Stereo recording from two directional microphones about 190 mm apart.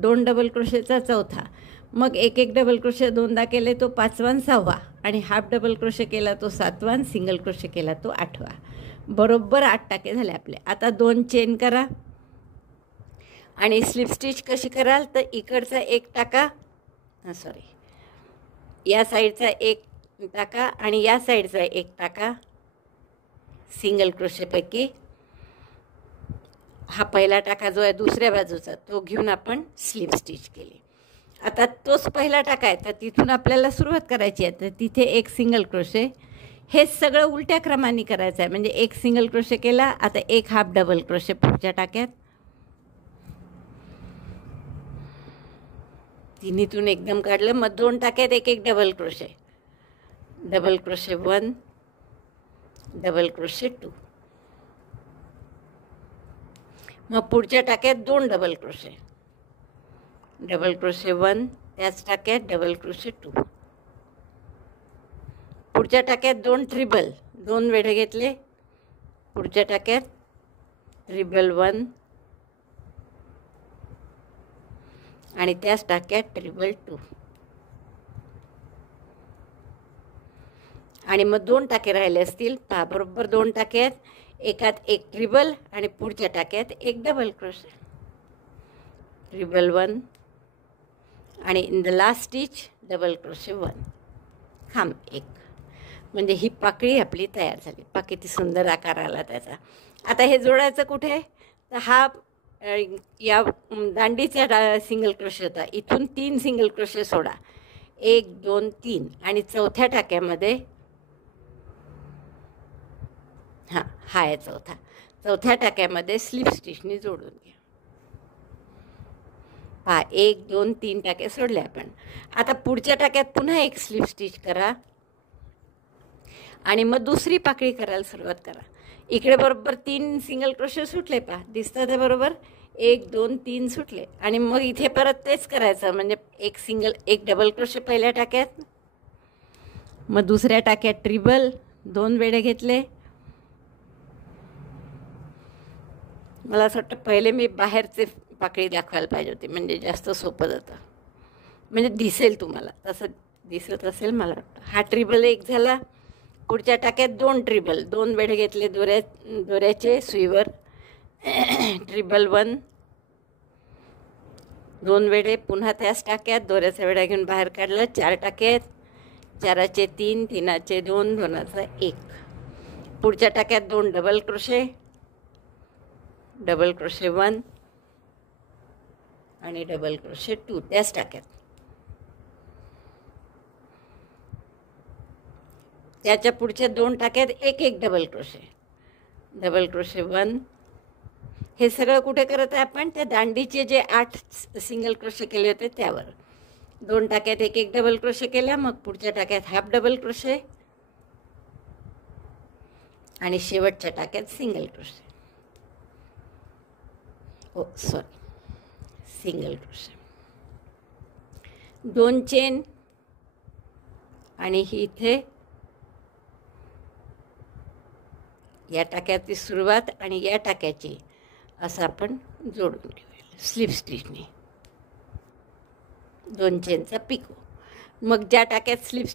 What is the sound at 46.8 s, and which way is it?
A woman's voice, 55° right (ahead or behind).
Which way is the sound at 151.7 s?
50° right (ahead or behind).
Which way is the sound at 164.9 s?
55° right (ahead or behind).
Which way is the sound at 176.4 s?
55° right (ahead or behind).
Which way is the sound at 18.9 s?
45° right (ahead or behind).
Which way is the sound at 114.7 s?
50° right (ahead or behind).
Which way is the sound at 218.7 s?
55° right (ahead or behind).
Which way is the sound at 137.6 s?
50° right (ahead or behind).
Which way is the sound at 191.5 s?
55° right (ahead or behind).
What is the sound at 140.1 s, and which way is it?
A woman's voice, 50° right (ahead or behind).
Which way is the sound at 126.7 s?
55° right (ahead or behind).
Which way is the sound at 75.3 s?
55° right (ahead or behind).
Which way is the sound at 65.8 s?
55° right (ahead or behind).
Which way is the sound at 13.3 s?
45° right (ahead or behind).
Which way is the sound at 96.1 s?
45° right (ahead or behind).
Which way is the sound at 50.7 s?
50° right (ahead or behind).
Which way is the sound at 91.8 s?
55° right (ahead or behind).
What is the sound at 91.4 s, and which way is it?
Speech, 55° right (ahead or behind).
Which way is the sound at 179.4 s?
25° right (ahead or behind).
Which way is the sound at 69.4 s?
55° right (ahead or behind).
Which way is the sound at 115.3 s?
50° right (ahead or behind).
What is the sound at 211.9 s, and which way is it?
Speech, 50° right (ahead or behind).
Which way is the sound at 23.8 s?
50° right (ahead or behind).